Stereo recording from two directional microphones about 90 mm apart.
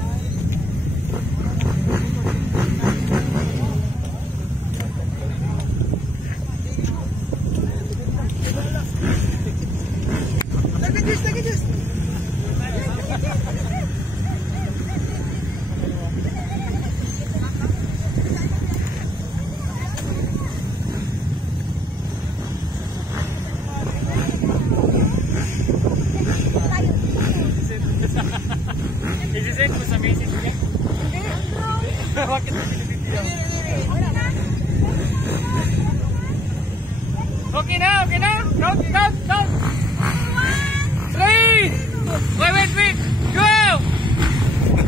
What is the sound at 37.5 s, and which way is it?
Vehicle, 15° right (ahead or behind).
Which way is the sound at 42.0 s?
Centre (ahead or behind).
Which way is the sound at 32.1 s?
40° right (ahead or behind).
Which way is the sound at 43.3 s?
Centre (ahead or behind).